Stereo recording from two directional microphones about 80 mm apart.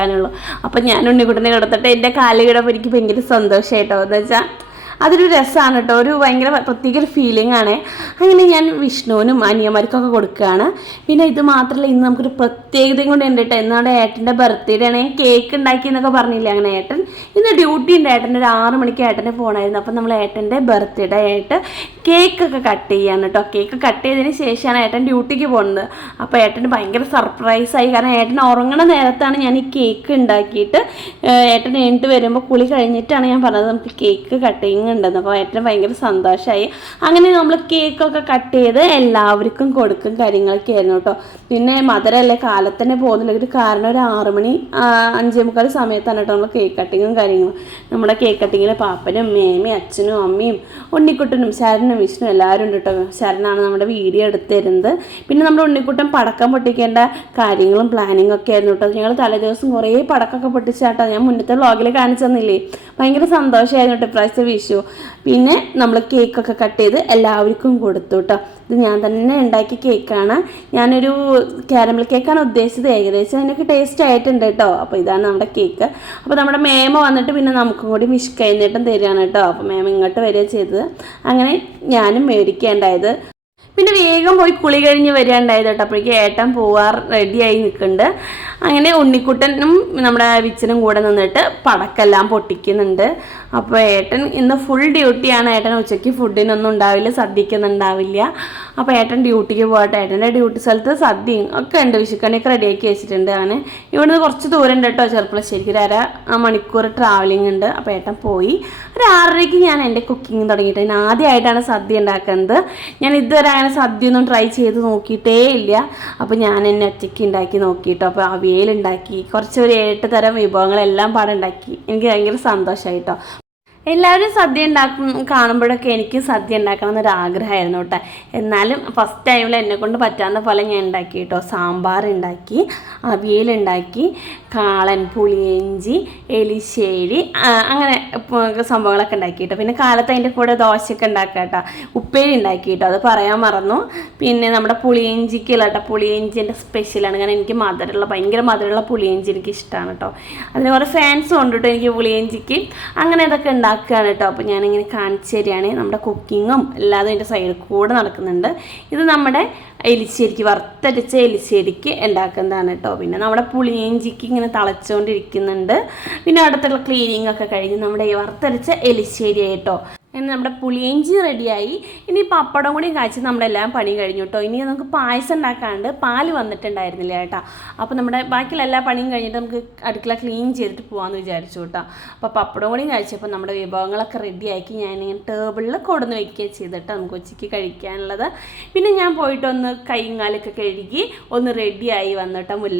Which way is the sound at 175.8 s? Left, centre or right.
Right.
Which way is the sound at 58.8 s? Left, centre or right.
Right.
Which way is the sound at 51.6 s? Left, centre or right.
Right.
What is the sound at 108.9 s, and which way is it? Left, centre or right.
A woman's voice, right.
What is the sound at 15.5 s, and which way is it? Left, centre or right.
A woman's voice, right.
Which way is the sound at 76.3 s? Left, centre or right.
Right.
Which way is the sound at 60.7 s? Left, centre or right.
Right.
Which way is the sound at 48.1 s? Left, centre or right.
Centre.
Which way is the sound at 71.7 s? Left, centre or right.
Right.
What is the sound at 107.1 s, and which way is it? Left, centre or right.
A woman's voice, right.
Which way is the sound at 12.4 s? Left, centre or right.
Right.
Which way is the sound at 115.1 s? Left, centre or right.
Right.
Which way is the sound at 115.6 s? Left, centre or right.
Right.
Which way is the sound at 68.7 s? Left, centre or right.
Right.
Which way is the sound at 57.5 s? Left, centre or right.
Right.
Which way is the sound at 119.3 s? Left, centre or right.
Right.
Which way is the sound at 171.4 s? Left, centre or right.
Right.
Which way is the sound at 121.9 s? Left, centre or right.
Right.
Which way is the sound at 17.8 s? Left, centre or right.
Right.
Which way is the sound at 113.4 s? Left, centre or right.
Right.